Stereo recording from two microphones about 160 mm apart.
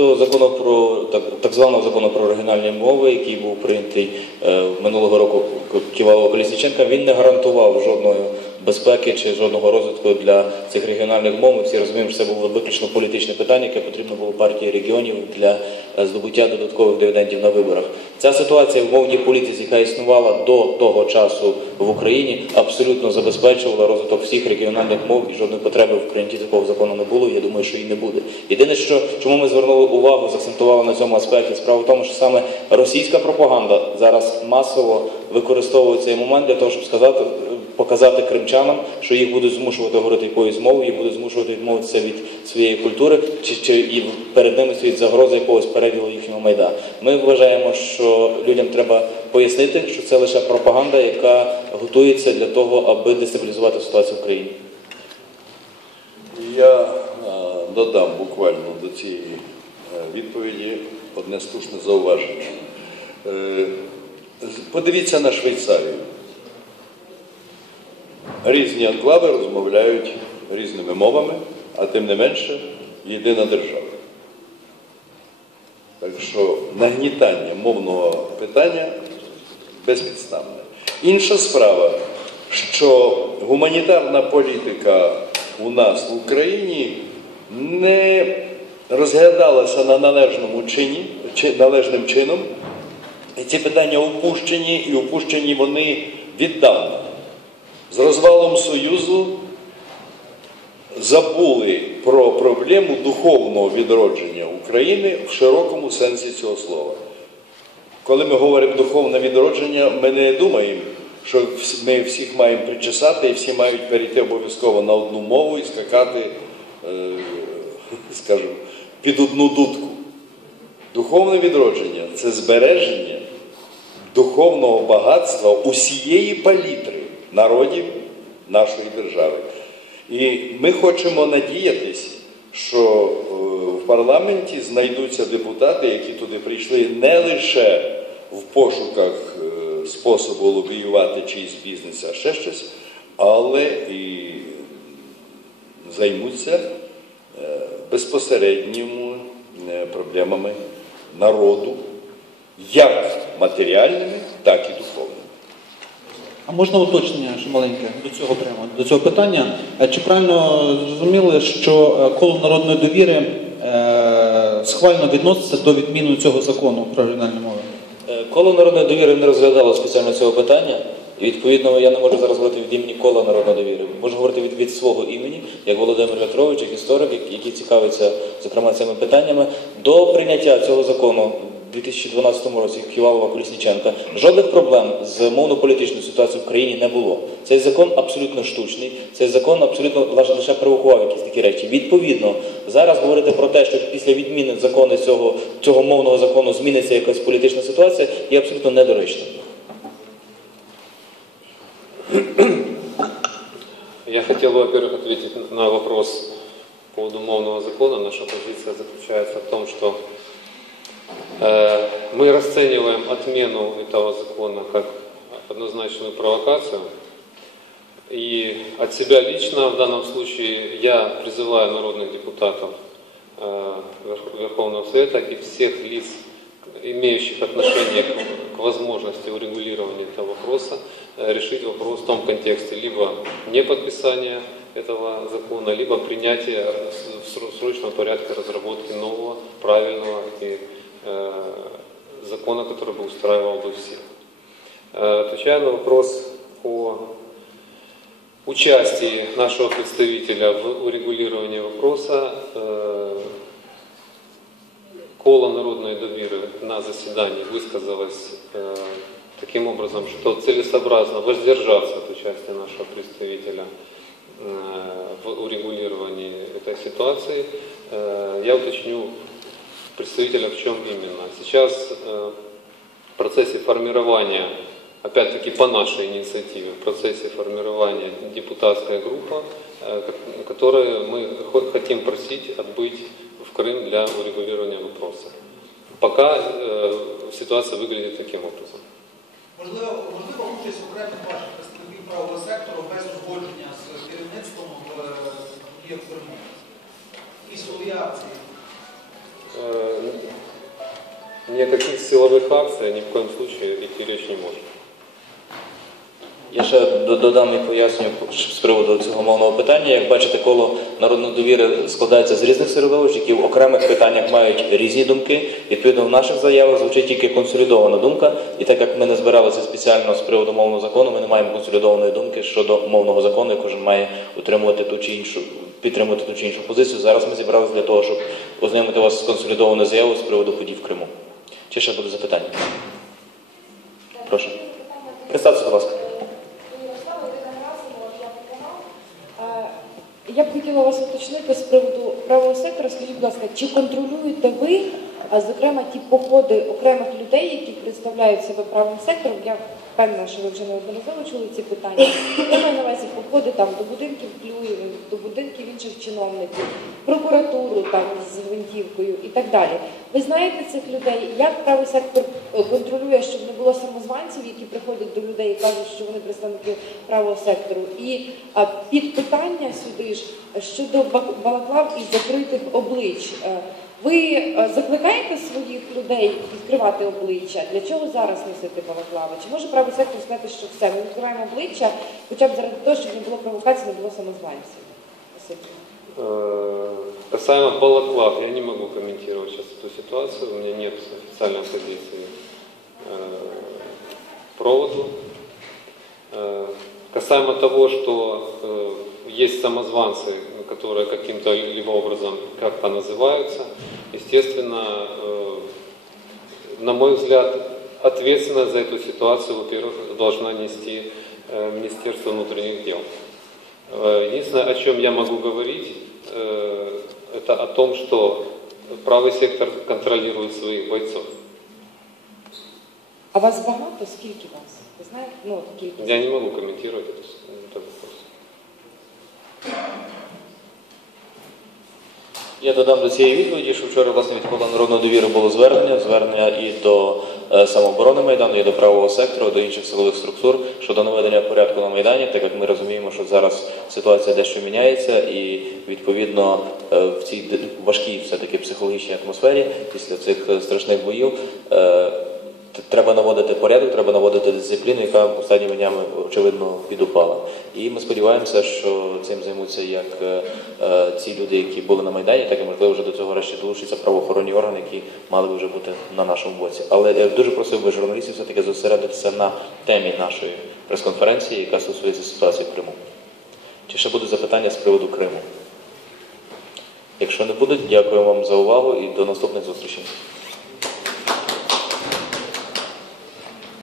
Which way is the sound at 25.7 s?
40° right (ahead or behind).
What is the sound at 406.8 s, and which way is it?
A man's voice, 40° right (ahead or behind).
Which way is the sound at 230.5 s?
40° right (ahead or behind).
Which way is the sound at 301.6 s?
35° right (ahead or behind).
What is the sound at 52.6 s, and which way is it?
A man's voice, 50° right (ahead or behind).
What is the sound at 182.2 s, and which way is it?
A man's voice, 40° right (ahead or behind).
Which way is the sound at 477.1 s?
45° right (ahead or behind).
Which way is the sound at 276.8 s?
40° right (ahead or behind).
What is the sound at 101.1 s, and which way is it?
A man's voice, 40° right (ahead or behind).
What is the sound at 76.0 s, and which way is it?
A man's voice, 35° right (ahead or behind).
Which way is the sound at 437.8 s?
40° right (ahead or behind).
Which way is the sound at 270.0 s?
40° right (ahead or behind).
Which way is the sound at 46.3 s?
35° right (ahead or behind).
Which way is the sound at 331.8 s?
35° right (ahead or behind).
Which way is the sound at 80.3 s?
35° right (ahead or behind).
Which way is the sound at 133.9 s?
40° right (ahead or behind).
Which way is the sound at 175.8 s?
45° right (ahead or behind).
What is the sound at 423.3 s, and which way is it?
A woman's voice, 45° right (ahead or behind).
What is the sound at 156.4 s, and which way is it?
A man's voice, 40° right (ahead or behind).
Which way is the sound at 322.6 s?
45° right (ahead or behind).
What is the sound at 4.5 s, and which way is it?
A man's voice, 40° right (ahead or behind).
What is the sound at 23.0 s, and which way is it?
A man's voice, 35° right (ahead or behind).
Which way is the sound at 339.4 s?
45° right (ahead or behind).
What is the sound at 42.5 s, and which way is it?
A man's voice, 35° right (ahead or behind).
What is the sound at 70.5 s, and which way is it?
A man's voice, 40° right (ahead or behind).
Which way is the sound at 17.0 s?
35° right (ahead or behind).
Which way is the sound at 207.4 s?
40° right (ahead or behind).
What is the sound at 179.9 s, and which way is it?
A man's voice, 40° right (ahead or behind).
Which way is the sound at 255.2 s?
40° right (ahead or behind).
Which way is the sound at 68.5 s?
40° right (ahead or behind).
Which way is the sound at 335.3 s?
40° right (ahead or behind).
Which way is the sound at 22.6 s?
40° right (ahead or behind).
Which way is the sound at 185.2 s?
40° right (ahead or behind).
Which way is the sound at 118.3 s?
40° right (ahead or behind).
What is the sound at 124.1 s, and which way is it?
A man's voice, 35° right (ahead or behind).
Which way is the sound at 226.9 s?
40° right (ahead or behind).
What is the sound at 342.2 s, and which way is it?
A man's voice, 35° right (ahead or behind).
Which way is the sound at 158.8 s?
40° right (ahead or behind).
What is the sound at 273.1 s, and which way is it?
A man's voice, 40° right (ahead or behind).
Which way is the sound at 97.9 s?
35° right (ahead or behind).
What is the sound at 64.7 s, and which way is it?
A man's voice, 35° right (ahead or behind).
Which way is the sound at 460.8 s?
40° right (ahead or behind).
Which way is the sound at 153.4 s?
40° right (ahead or behind).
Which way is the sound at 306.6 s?
40° right (ahead or behind).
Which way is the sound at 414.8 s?
40° right (ahead or behind).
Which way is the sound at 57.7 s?
35° right (ahead or behind).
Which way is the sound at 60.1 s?
40° right (ahead or behind).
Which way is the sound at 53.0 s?
35° right (ahead or behind).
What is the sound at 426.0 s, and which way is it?
A man's voice, 40° right (ahead or behind).